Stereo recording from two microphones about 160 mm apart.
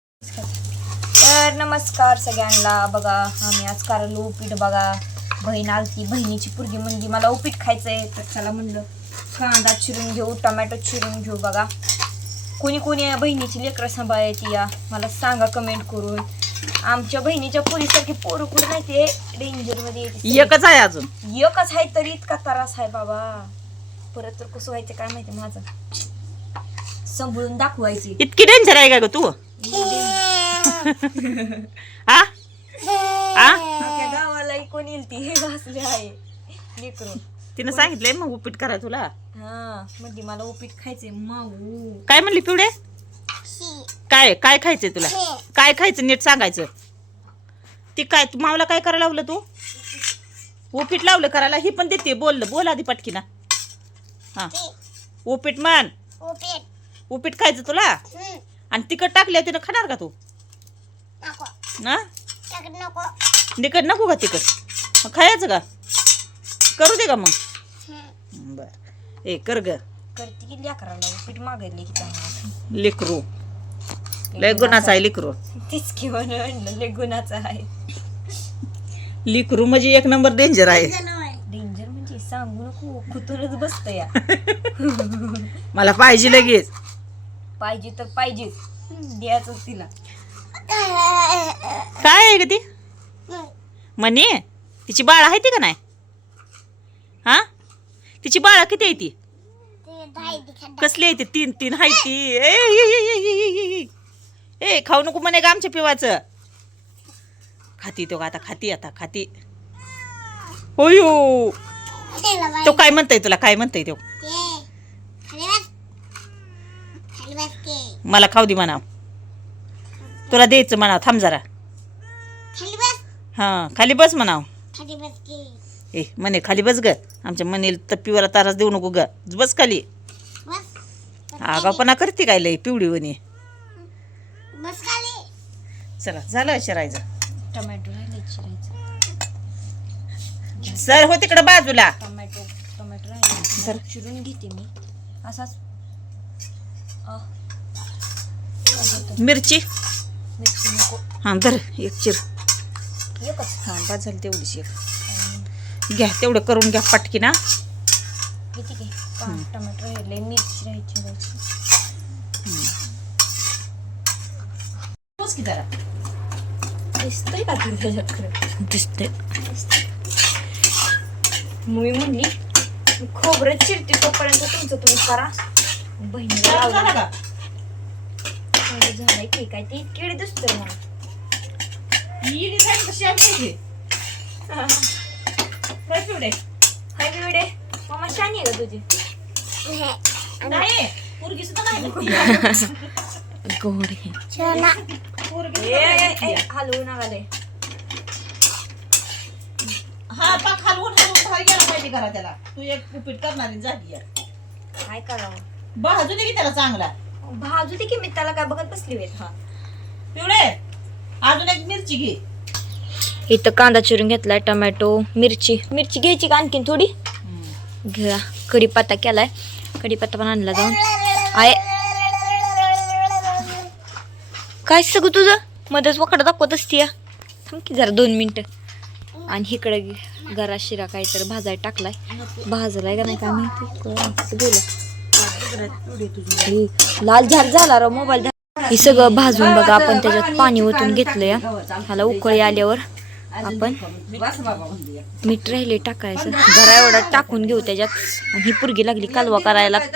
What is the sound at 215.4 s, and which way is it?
A woman's voice, 25° left (ahead or behind).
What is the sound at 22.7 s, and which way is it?
Speech, 5° left (ahead or behind).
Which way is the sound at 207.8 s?
Centre (ahead or behind).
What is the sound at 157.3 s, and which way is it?
Cutlery, 60° left (ahead or behind).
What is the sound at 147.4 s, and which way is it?
Tick-tock, 60° left (ahead or behind).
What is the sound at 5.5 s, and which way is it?
Stir, 20° left (ahead or behind).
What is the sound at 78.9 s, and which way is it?
Speech, 35° left (ahead or behind).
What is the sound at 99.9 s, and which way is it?
A child's voice, 5° right (ahead or behind).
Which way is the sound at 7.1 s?
10° left (ahead or behind).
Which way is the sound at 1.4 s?
Centre (ahead or behind).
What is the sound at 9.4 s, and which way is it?
Cutlery, 65° right (ahead or behind).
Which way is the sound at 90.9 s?
20° right (ahead or behind).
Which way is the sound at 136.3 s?
5° right (ahead or behind).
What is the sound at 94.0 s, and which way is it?
A child's voice, 10° left (ahead or behind).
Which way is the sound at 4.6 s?
15° left (ahead or behind).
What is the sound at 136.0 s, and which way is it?
Speech, 5° right (ahead or behind).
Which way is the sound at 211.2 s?
25° right (ahead or behind).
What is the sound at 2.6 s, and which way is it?
Speech, 5° left (ahead or behind).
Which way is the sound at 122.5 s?
Centre (ahead or behind).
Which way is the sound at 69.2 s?
Centre (ahead or behind).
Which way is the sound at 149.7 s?
60° left (ahead or behind).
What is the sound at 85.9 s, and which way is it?
Speech, 15° left (ahead or behind).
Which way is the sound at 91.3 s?
5° right (ahead or behind).